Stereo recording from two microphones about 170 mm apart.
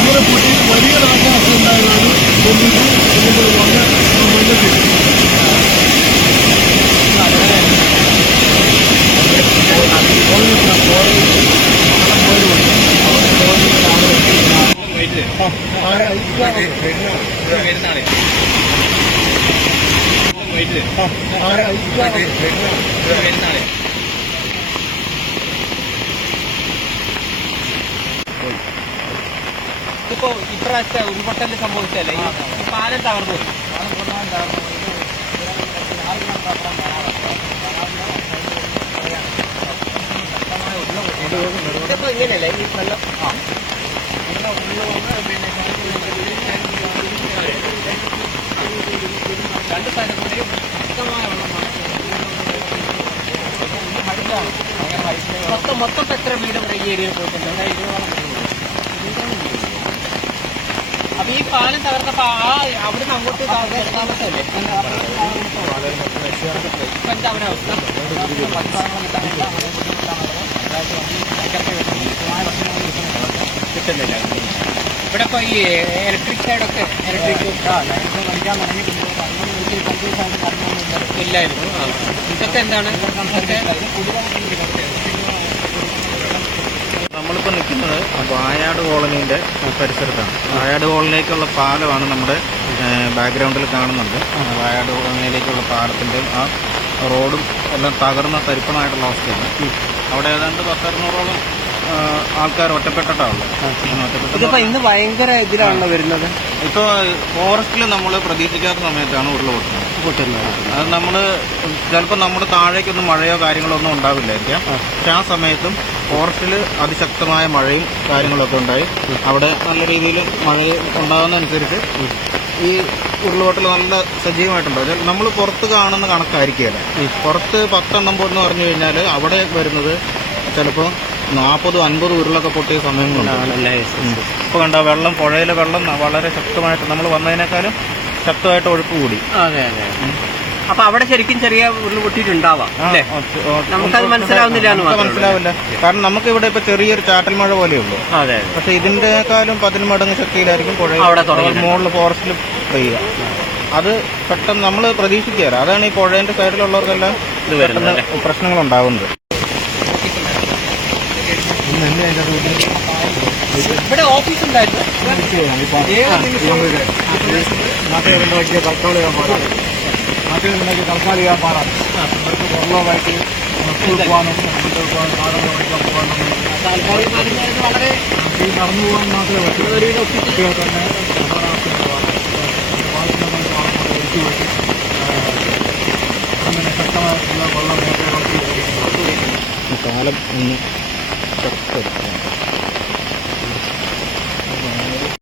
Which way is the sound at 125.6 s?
20° left (ahead or behind).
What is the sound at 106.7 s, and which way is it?
Speech, 10° left (ahead or behind).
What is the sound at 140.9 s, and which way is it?
Speech, 5° right (ahead or behind).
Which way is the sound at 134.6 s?
5° left (ahead or behind).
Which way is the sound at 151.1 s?
5° right (ahead or behind).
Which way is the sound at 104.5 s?
20° right (ahead or behind).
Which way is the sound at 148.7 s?
20° left (ahead or behind).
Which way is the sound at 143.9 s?
Centre (ahead or behind).